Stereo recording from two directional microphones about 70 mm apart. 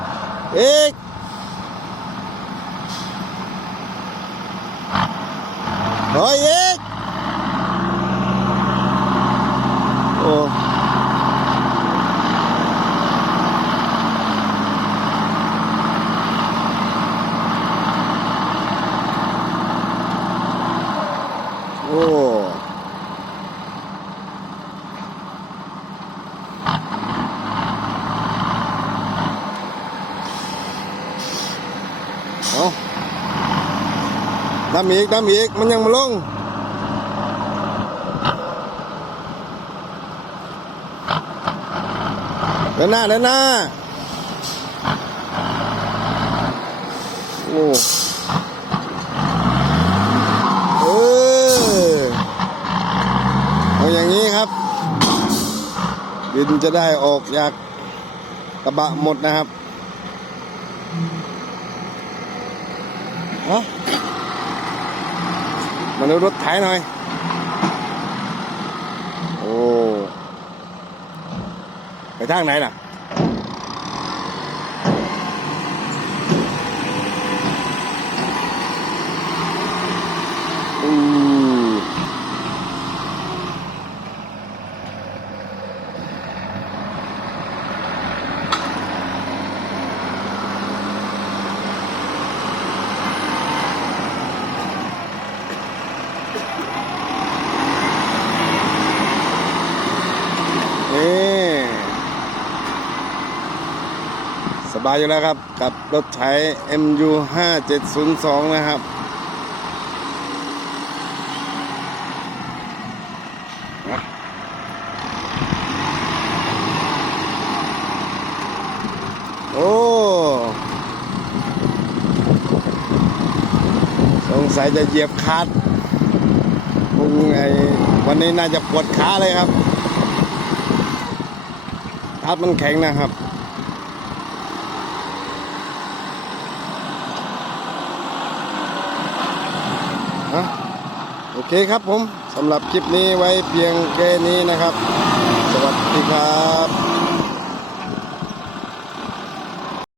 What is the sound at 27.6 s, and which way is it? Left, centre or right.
Vehicle, centre.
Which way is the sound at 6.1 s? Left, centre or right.
Right.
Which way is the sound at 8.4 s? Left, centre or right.
Right.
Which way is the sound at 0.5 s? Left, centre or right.
Right.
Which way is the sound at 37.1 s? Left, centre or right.
Right.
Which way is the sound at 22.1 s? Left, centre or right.
Right.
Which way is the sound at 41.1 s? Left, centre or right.
Centre.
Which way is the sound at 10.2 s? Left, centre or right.
Right.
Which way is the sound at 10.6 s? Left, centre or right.
Centre.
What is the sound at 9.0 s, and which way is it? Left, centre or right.
Vehicle, centre.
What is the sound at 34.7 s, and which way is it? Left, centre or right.
Speech, right.